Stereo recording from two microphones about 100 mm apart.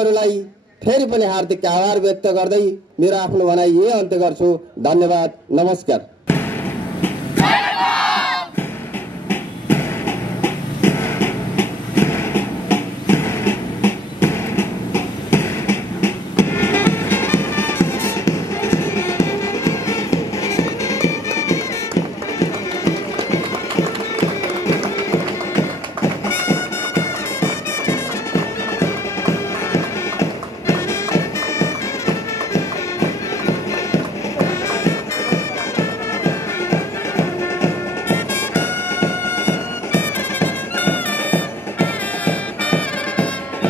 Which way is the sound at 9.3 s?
20° left (ahead or behind).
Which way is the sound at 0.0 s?
45° right (ahead or behind).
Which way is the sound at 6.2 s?
20° left (ahead or behind).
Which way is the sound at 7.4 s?
Centre (ahead or behind).